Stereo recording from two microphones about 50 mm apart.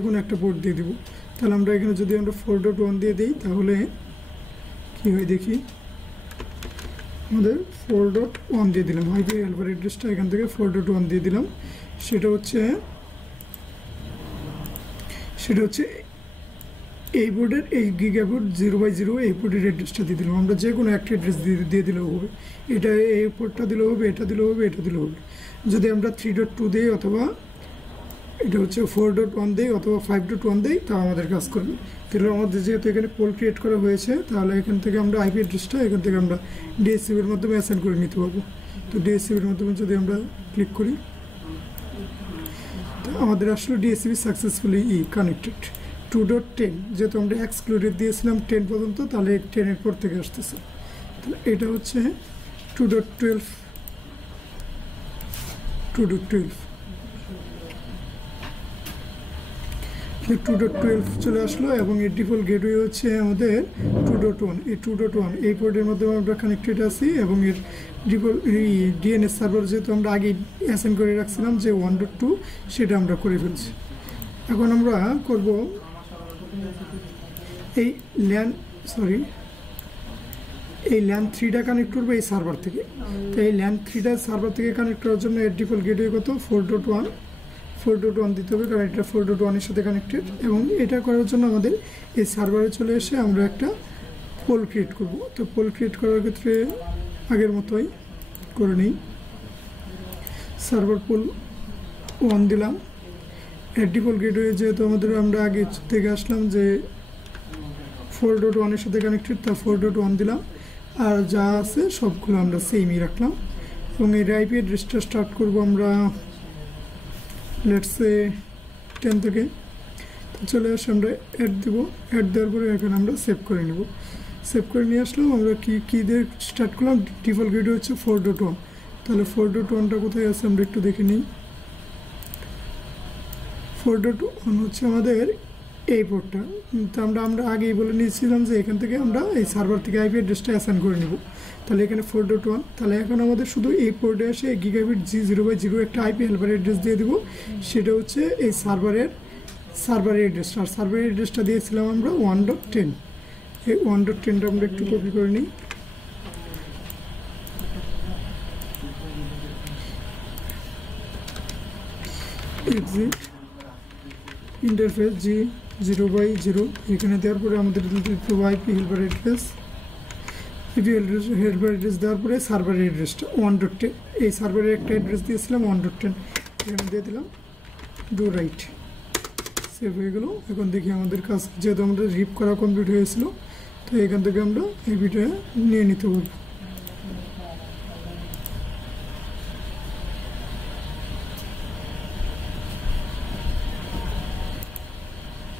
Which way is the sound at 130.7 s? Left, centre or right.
Centre.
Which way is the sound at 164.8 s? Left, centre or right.
Centre.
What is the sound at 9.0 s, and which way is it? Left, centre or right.
Speech, centre.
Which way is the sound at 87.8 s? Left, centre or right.
Centre.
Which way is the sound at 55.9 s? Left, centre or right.
Centre.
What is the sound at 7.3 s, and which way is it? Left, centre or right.
Speech, centre.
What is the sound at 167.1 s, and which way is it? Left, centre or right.
Speech, centre.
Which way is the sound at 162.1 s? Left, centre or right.
Centre.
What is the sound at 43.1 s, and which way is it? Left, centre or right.
Speech, centre.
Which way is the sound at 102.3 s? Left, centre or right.
Centre.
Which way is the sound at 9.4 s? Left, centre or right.
Centre.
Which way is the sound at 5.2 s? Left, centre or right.
Centre.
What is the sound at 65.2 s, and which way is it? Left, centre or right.
Speech, centre.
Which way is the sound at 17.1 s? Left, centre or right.
Centre.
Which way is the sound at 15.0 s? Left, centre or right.
Centre.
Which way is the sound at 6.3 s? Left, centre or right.
Centre.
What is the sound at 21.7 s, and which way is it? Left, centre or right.
Speech, centre.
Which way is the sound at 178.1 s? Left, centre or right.
Centre.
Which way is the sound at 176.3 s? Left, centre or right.
Centre.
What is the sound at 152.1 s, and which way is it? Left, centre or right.
Speech, centre.